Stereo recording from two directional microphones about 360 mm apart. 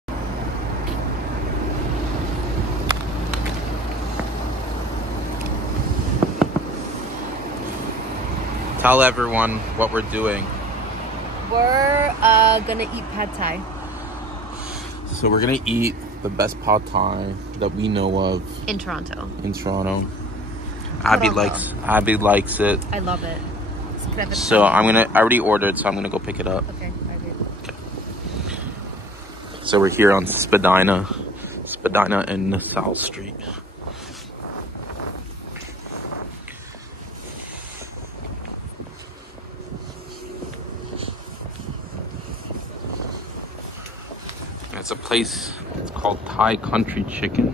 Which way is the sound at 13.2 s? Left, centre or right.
Right.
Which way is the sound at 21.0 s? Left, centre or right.
Centre.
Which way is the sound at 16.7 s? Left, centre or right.
Right.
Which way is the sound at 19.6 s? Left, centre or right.
Centre.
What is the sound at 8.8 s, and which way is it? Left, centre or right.
Speech, centre.